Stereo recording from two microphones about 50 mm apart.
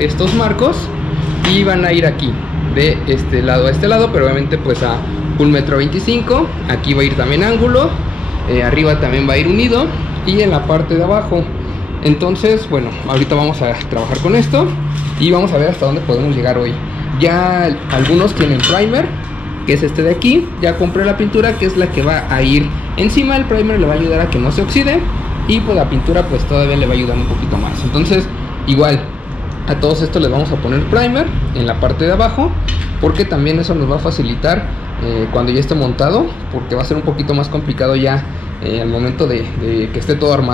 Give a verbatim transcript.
estos marcos y van a ir aquí de este lado a este lado, pero obviamente pues a un metro veinticinco. Aquí va a ir también ángulo, eh, arriba también va a ir unido y en la parte de abajo. Entonces bueno, ahorita vamos a trabajar con esto y vamos a ver hasta dónde podemos llegar hoy. Ya algunos tienen primer, que es este de aquí. Ya compré la pintura, que es la que va a ir encima. El primer le va a ayudar a que no se oxide y pues la pintura pues todavía le va a ayudar un poquito más. Entonces igual a todos estos les vamos a poner primer en la parte de abajo, porque también eso nos va a facilitar eh, cuando ya esté montado, porque va a ser un poquito más complicado ya eh, al momento de, de que esté todo armado.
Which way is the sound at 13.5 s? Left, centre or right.
Right.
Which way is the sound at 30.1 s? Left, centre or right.
Right.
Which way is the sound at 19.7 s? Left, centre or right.
Right.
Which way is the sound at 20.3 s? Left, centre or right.
Right.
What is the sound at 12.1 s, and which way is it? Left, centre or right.
Speech, right.